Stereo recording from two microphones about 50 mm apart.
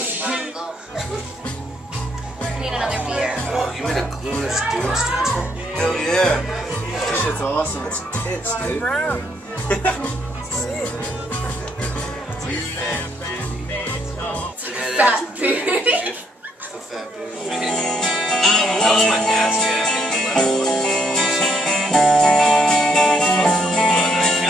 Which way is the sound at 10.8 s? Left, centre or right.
Left.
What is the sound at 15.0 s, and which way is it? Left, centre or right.
Music, right.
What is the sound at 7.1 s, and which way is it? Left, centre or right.
Music, left.